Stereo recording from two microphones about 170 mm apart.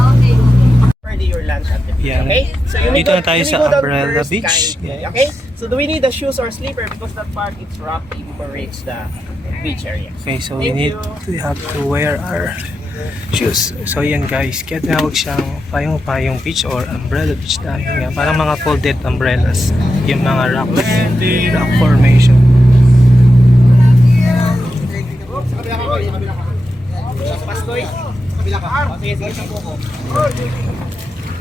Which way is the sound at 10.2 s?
30° right (ahead or behind).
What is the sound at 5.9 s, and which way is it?
Speech, 35° right (ahead or behind).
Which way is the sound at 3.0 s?
35° right (ahead or behind).